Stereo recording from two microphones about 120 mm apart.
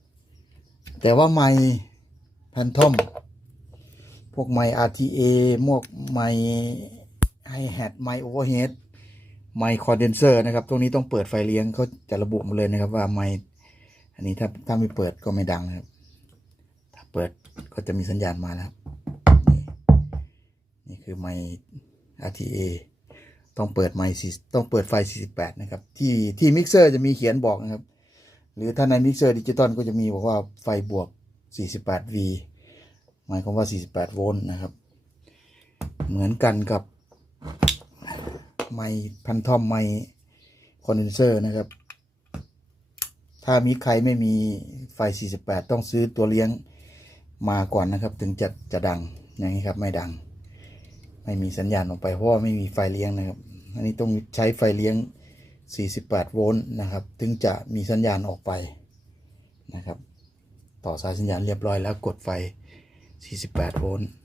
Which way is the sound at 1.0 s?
45° left (ahead or behind).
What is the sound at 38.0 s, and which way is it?
Finger snapping, 35° left (ahead or behind).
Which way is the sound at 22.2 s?
25° left (ahead or behind).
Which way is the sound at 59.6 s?
30° left (ahead or behind).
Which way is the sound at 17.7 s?
20° left (ahead or behind).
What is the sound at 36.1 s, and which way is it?
Speech, 15° left (ahead or behind).